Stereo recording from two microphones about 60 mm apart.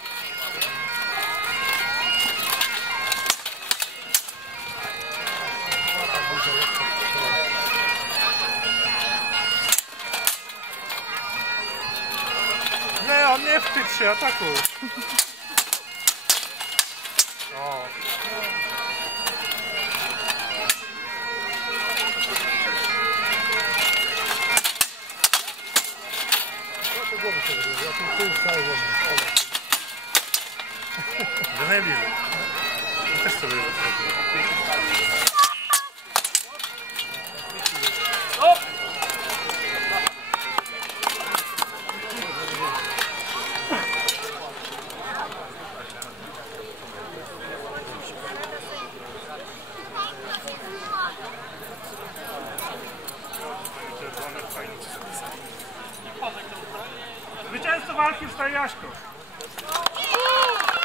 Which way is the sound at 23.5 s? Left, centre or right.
Right.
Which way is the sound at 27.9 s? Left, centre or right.
Right.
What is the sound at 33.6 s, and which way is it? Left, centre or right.
Speech, right.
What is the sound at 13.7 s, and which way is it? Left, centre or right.
Speech, right.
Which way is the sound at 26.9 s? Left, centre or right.
Right.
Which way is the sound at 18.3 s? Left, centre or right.
Right.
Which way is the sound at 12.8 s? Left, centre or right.
Right.